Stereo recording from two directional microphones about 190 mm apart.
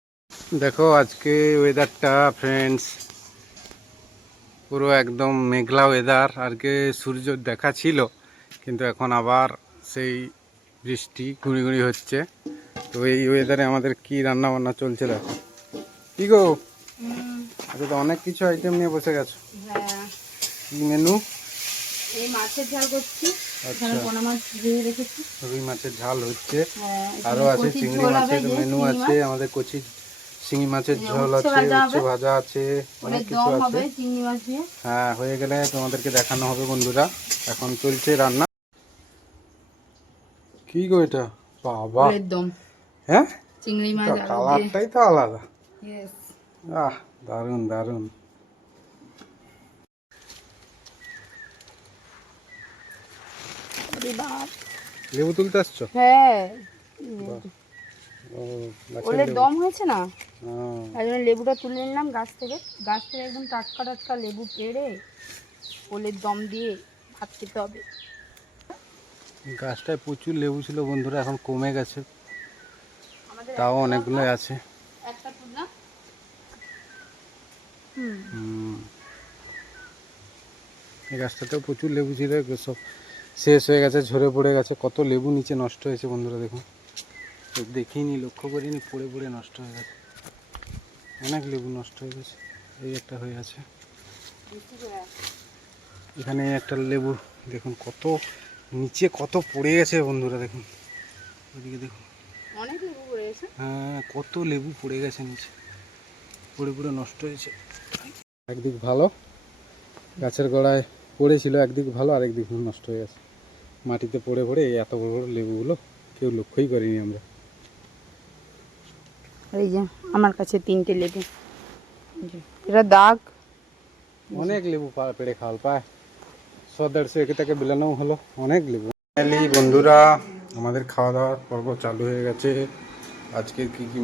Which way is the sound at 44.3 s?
Centre (ahead or behind).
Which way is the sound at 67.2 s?
15° left (ahead or behind).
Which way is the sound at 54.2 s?
15° left (ahead or behind).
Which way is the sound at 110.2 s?
25° left (ahead or behind).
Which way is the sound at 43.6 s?
25° left (ahead or behind).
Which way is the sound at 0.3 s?
Centre (ahead or behind).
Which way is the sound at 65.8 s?
20° left (ahead or behind).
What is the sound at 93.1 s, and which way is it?
Speech, 5° left (ahead or behind).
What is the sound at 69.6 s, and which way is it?
Speech, 10° left (ahead or behind).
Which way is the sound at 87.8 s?
Centre (ahead or behind).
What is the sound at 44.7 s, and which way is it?
Speech, centre (ahead or behind).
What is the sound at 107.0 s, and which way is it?
Speech, 10° right (ahead or behind).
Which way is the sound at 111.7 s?
25° left (ahead or behind).